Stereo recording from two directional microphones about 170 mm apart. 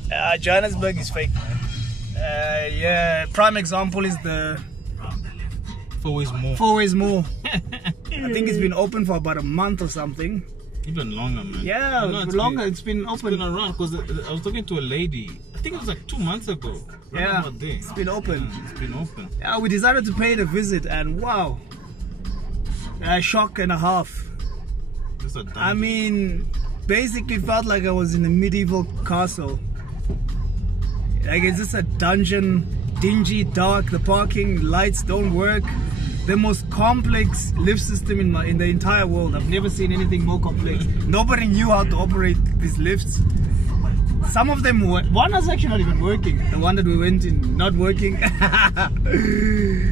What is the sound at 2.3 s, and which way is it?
Speech, 5° left (ahead or behind).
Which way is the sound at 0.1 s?
Centre (ahead or behind).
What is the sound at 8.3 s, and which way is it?
Speech, 15° right (ahead or behind).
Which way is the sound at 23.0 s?
15° right (ahead or behind).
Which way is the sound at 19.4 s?
10° right (ahead or behind).